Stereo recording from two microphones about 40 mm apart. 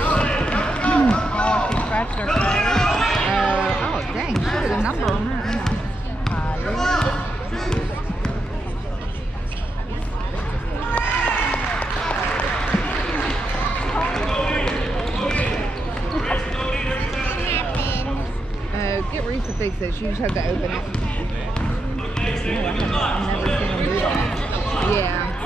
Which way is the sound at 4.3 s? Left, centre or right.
Centre.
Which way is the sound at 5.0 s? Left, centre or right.
Centre.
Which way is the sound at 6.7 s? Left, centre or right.
Centre.